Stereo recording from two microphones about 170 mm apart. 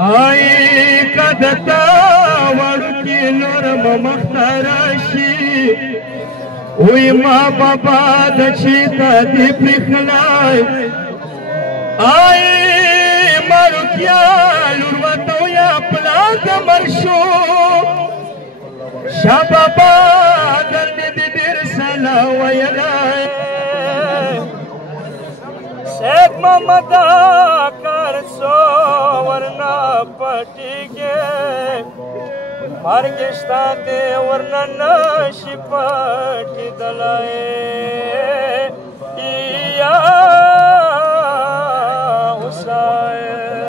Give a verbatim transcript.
आई कदता वड़की नरम मख्तराशी ओई माँ बाबा दक्षिता दी प्रिखलाई आई मरुकिया लुरवतो या प्लाद मरशो शाबाबा दर्द दिर सला वयला शेख मोहम्मद कर सो वरना पटिगे मार्गिस्ता ते वरना नशिपट दलाए या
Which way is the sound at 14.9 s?
55° right (ahead or behind).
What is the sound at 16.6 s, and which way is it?
Music, 60° right (ahead or behind).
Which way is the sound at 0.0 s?
55° right (ahead or behind).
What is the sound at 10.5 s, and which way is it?
Speech, 50° right (ahead or behind).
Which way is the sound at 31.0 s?
15° right (ahead or behind).